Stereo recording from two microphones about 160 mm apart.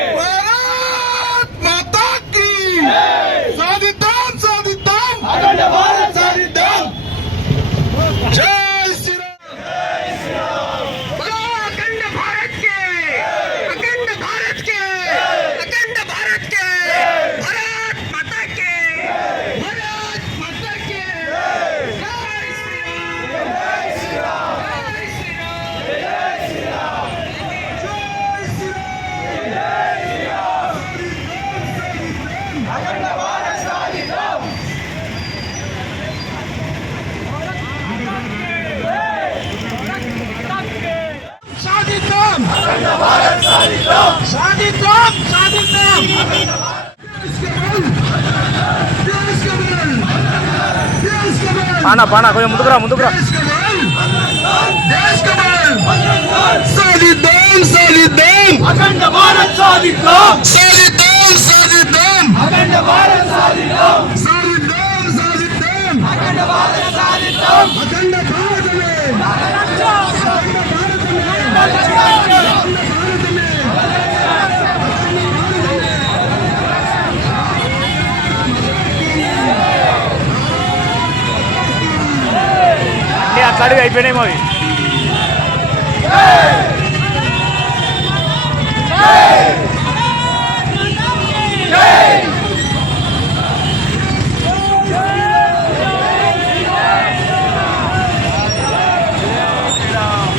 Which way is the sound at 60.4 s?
40° right (ahead or behind).